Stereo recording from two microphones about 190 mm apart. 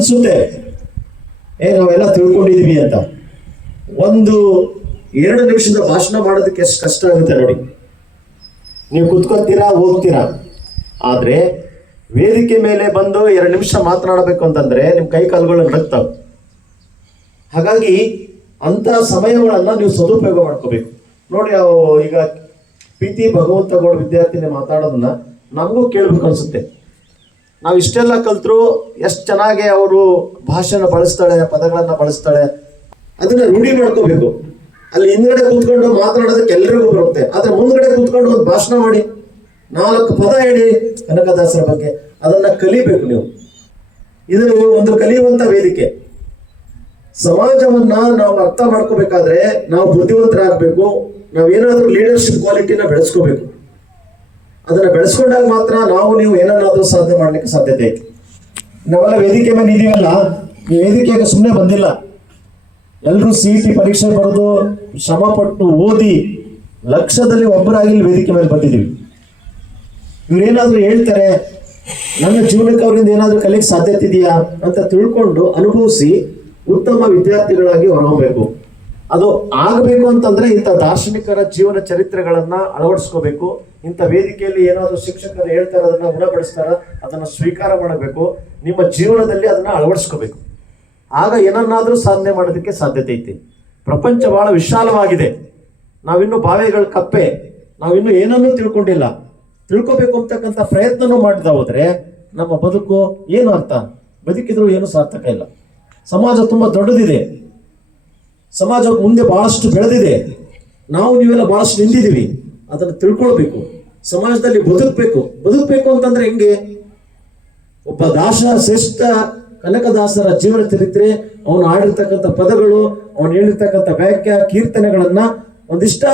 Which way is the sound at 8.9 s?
15° right (ahead or behind).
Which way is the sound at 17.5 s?
45° left (ahead or behind).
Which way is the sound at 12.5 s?
10° right (ahead or behind).